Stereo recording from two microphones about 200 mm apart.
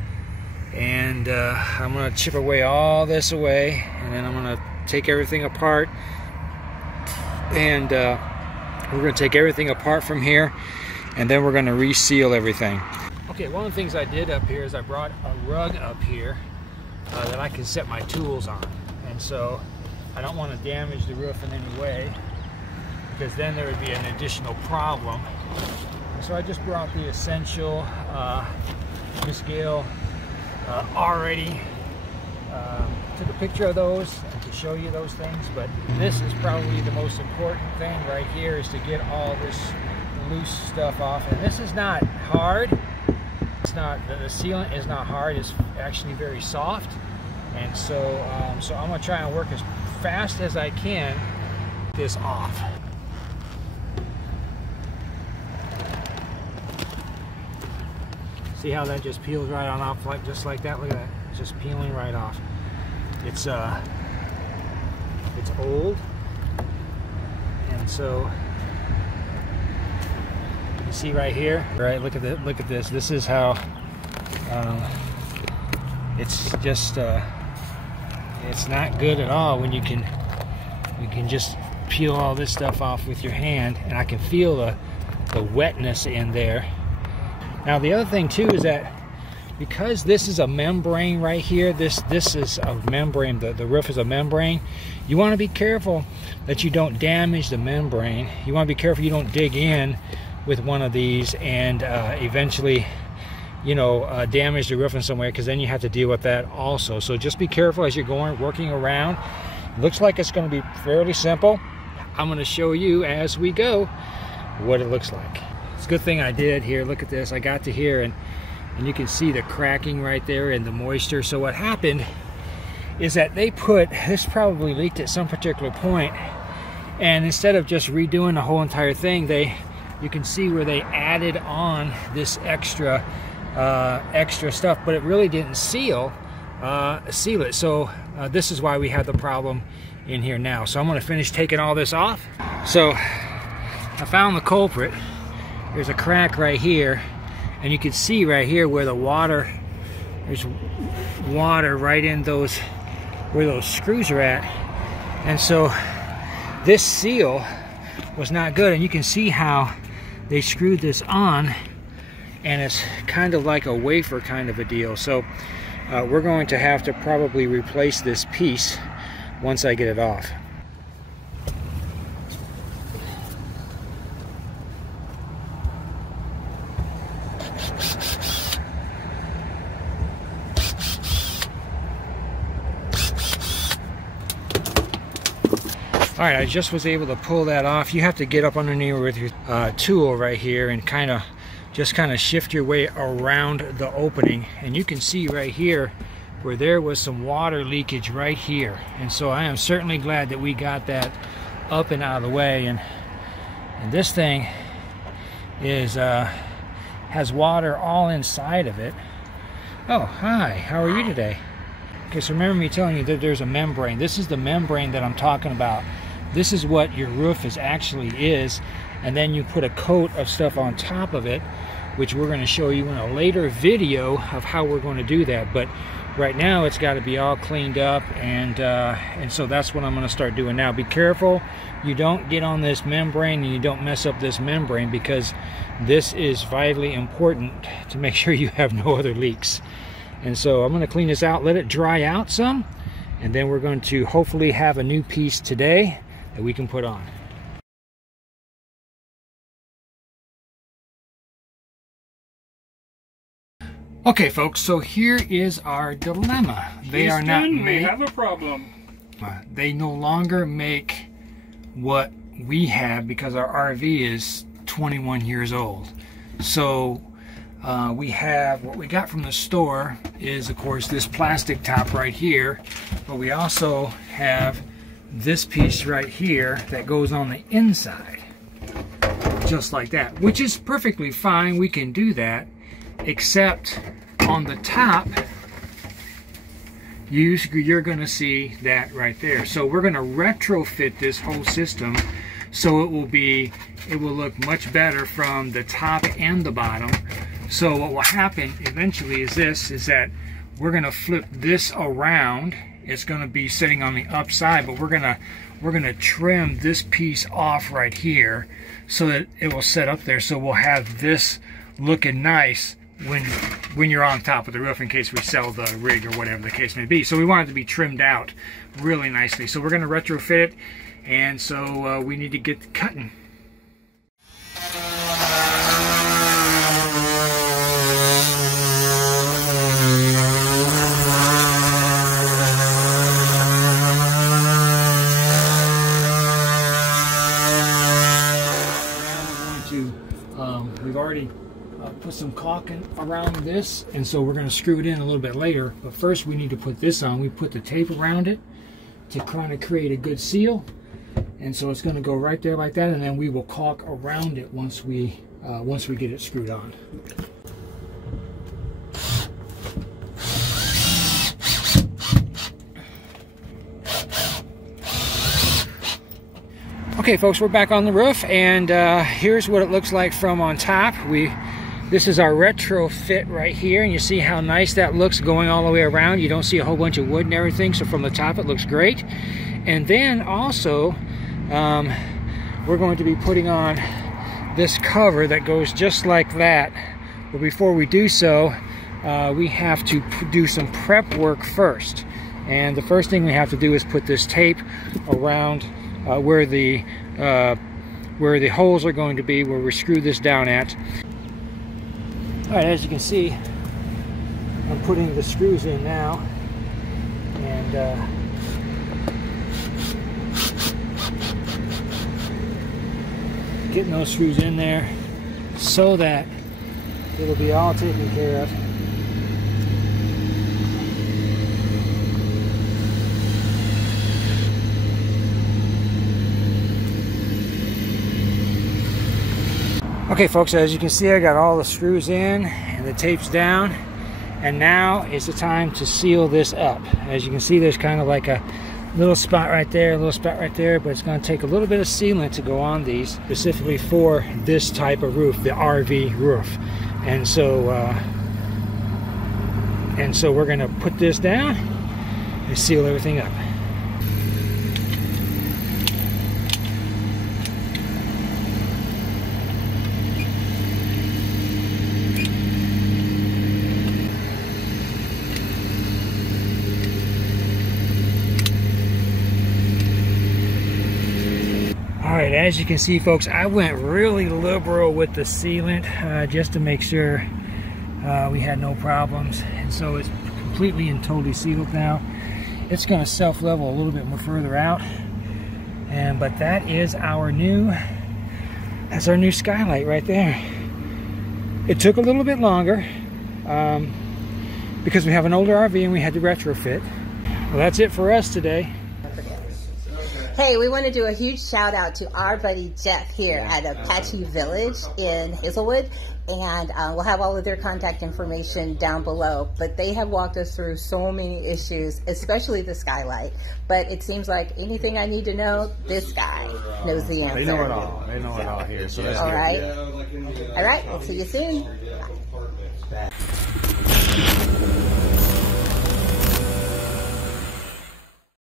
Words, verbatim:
And uh, I'm gonna chip away all this away, and then I'm gonna take everything apart, and uh, we're gonna take everything apart from here, and then we're gonna reseal everything. Okay, one of the things I did up here is I brought a rug up here uh, that I can set my tools on, and so I don't want to damage the roof in any way, because then there would be an additional problem. So I just brought the essential uh, Miss Gail uh, already uh, took a picture of those and to show you those things, but this is probably the most important thing right here, is to get all this loose stuff off. And this is not hard. It's not, the, the sealant is not hard, it's actually very soft. And so, um, so I'm gonna try and work as fast as I can get this off. See how that just peels right on off, like just like that? Look at that, it's just peeling right off. It's uh, it's old, and so you see right here, right? Look at the look at this. This is how um, it's just uh, it's not good at all when you can you can just peel all this stuff off with your hand, and I can feel the the wetness in there. Now the other thing too is that because this is a membrane right here, this this is a membrane, the, the roof is a membrane, you want to be careful that you don't damage the membrane. You want to be careful you don't dig in with one of these and uh, eventually, you know, uh, damage the roof in some way, because then you have to deal with that also. So just be careful as you're going, working around. It looks like it's going to be fairly simple. I'm going to show you as we go what it looks like. It's a good thing I did here. Look at this. I got to here, and and you can see the cracking right there and the moisture. So what happened is that they put, this probably leaked at some particular point, and instead of just redoing the whole entire thing, they, you can see where they added on this extra uh, extra stuff, but it really didn't seal uh, seal it. So uh, this is why we have the problem in here now. So I'm going to finish taking all this off. So I found the culprit. There's a crack right here, and you can see right here where the water, there's water right in those, where those screws are at. And so this seal was not good, and you can see how they screwed this on, and it's kind of like a wafer kind of a deal. So uh, we're going to have to probably replace this piece once I get it off. All right, I just was able to pull that off. You have to get up underneath with your uh, tool right here and kind of just kind of shift your way around the opening. And you can see right here where there was some water leakage right here. And so I am certainly glad that we got that up and out of the way. And, and this thing is uh, has water all inside of it. Oh, hi, how are you today? Okay, so remember me telling you that there's a membrane. This is the membrane that I'm talking about. This is what your roof is actually is, and then you put a coat of stuff on top of it, which we're going to show you in a later video of how we're going to do that. But right now it's got to be all cleaned up, and uh, and so that's what I'm going to start doing now. Be careful you don't get on this membrane and you don't mess up this membrane, because this is vitally important to make sure you have no other leaks. And so I'm going to clean this out, let it dry out some, and then we're going to hopefully have a new piece today that we can put on. Okay, folks, so here is our dilemma. They Houston, are not made. We have a problem. Uh, they no longer make what we have because our R V is twenty-one years old. So uh, we have, what we got from the store is, of course, this plastic top right here, but we also have this piece right here that goes on the inside. just like that, which is perfectly fine. We can do that, except on the top, you, you're going to see that right there. So we're going to retrofit this whole system so it will be, it will look much better from the top and the bottom. So what will happen eventually is this, is that we're going to flip this around. It's going to be sitting on the upside, but we're going to we're going to trim this piece off right here so that it will set up there. So we'll have this looking nice when when you're on top of the roof, in case we sell the rig or whatever the case may be. So we want it to be trimmed out really nicely. So we're going to retrofit it, and so uh, we need to get cutting. We've already uh, put some caulking around this, and so we're going to screw it in a little bit later. But first we need to put this on. We put the tape around it to kind of create a good seal, and so it's going to go right there like that, and then we will caulk around it once we uh, once we get it screwed on. Okay folks, we're back on the roof, and uh, here's what it looks like from on top. We, this is our retrofit right here, and you see how nice that looks going all the way around. You don't see a whole bunch of wood and everything, so from the top it looks great. And then also, um, we're going to be putting on this cover that goes just like that. But before we do so, uh, we have to do some prep work first. And the first thing we have to do is put this tape around Uh, where the uh, where the holes are going to be, where we screw this down at. All right, as you can see, I'm putting the screws in now, and uh, getting those screws in there so that it'll be all taken care of. Okay folks, as you can see, I got all the screws in and the tape's down, and now is the time to seal this up. As you can see, there's kind of like a little spot right there, a little spot right there, but it's going to take a little bit of sealant to go on these, specifically for this type of roof, the R V roof. And so uh, and so we're going to put this down and seal everything up. Alright, as you can see folks, I went really liberal with the sealant uh, just to make sure uh, we had no problems, and so it's completely and totally sealed now. It's going to self-level a little bit more further out, and but that is our new that's our new skylight right there. It took a little bit longer um, because we have an older R V and we had to retrofit. Well, that's it for us today. Hey, we want to do a huge shout out to our buddy Jeff here at Apache Village in Hazelwood, and uh, we'll have all of their contact information down below. But they have walked us through so many issues, especially the skylight. But it seems like anything I need to know, this guy knows the answer. They know it all. They know it all here. So that's all right. All right. We'll see you soon. Bye.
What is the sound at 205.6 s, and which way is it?
Speech, centre (ahead or behind).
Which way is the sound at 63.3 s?
Centre (ahead or behind).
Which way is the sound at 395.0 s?
25° right (ahead or behind).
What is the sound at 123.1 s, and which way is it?
Speech, centre (ahead or behind).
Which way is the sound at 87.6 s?
Centre (ahead or behind).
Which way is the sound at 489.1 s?
Centre (ahead or behind).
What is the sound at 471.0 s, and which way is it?
Vehicle, 50° left (ahead or behind).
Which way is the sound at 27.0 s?
10° right (ahead or behind).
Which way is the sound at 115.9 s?
Centre (ahead or behind).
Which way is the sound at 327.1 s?
10° left (ahead or behind).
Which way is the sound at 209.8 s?
Centre (ahead or behind).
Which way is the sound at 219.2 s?
10° right (ahead or behind).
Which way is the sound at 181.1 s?
5° right (ahead or behind).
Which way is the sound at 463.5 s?
50° left (ahead or behind).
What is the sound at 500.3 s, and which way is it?
A woman's voice, 15° left (ahead or behind).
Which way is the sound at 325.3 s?
Centre (ahead or behind).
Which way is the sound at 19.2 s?
5° right (ahead or behind).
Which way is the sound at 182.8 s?
Centre (ahead or behind).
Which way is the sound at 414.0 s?
25° right (ahead or behind).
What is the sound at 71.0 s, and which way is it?
Speech, centre (ahead or behind).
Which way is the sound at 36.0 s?
10° right (ahead or behind).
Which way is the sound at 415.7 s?
50° right (ahead or behind).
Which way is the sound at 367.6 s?
Centre (ahead or behind).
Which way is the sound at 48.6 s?
Centre (ahead or behind).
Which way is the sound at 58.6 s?
10° right (ahead or behind).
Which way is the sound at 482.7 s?
25° right (ahead or behind).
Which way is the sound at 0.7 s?
Centre (ahead or behind).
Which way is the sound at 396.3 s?
10° right (ahead or behind).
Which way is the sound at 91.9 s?
Centre (ahead or behind).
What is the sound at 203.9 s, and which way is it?
Speech, 5° right (ahead or behind).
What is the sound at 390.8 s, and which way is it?
Vehicle, 15° right (ahead or behind).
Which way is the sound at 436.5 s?
Centre (ahead or behind).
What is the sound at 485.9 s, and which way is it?
Speech, 10° right (ahead or behind).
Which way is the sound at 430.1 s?
5° right (ahead or behind).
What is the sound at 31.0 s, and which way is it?
Speech, 5° right (ahead or behind).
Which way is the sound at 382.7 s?
15° right (ahead or behind).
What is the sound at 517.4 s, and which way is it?
A man's voice, 15° right (ahead or behind).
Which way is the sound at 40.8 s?
5° right (ahead or behind).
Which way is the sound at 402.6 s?
10° right (ahead or behind).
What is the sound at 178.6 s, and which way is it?
Vehicle, 50° left (ahead or behind).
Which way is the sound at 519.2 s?
15° left (ahead or behind).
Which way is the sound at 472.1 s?
5° right (ahead or behind).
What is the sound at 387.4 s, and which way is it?
Speech, 15° right (ahead or behind).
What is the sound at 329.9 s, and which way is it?
Vehicle, 10° left (ahead or behind).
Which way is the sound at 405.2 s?
15° right (ahead or behind).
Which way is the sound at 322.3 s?
5° left (ahead or behind).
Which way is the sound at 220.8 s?
Centre (ahead or behind).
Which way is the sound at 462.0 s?
55° left (ahead or behind).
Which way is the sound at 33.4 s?
10° right (ahead or behind).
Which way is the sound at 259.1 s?
Centre (ahead or behind).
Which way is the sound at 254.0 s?
Centre (ahead or behind).